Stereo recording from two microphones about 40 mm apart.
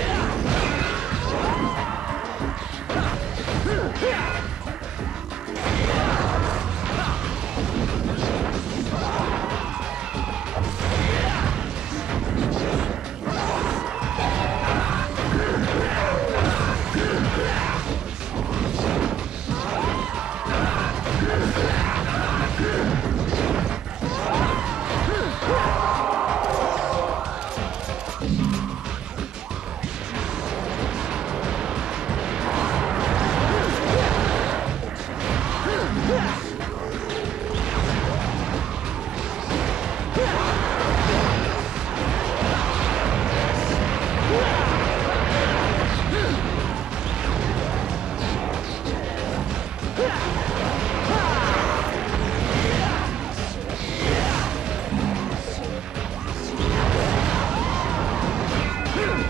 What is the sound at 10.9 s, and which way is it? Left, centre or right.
Smash, right.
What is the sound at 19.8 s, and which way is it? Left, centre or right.
Music, right.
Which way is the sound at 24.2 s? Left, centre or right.
Right.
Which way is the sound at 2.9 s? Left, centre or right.
Right.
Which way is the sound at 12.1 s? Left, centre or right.
Right.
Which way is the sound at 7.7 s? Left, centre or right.
Right.